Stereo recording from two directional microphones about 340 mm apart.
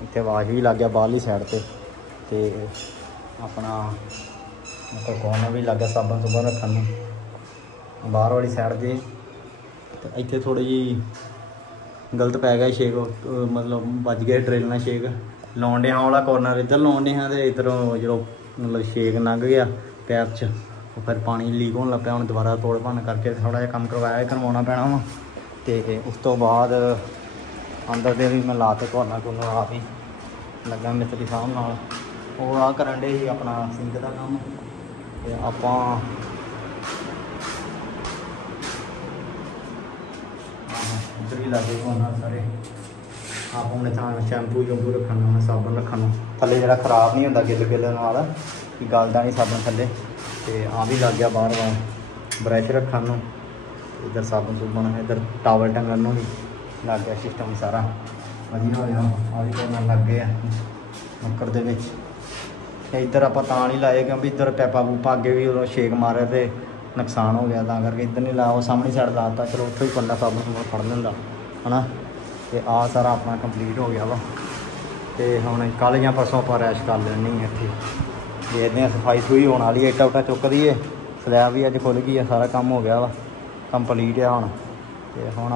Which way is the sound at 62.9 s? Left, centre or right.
Centre.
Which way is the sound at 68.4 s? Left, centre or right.
Centre.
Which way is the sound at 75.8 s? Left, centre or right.
Centre.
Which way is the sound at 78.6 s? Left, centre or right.
Centre.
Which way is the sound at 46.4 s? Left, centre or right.
Centre.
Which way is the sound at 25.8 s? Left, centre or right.
Centre.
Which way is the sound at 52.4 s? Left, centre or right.
Centre.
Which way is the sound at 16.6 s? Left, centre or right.
Centre.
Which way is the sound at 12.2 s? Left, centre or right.
Centre.